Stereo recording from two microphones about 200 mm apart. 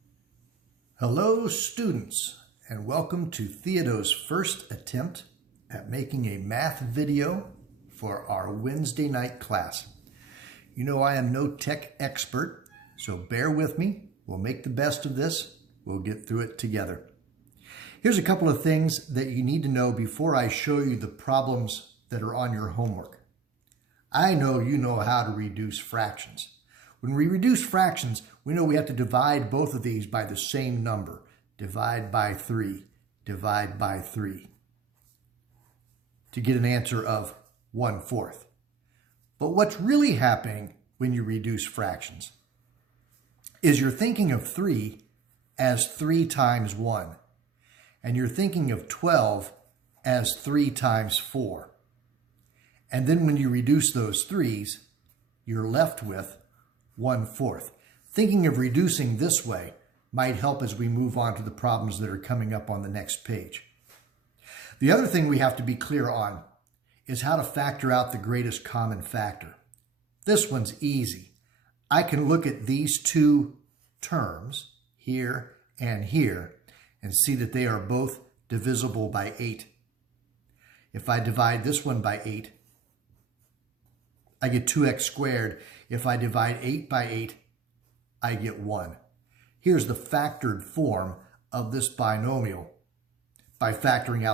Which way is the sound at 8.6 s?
65° right (ahead or behind).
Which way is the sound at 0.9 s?
60° right (ahead or behind).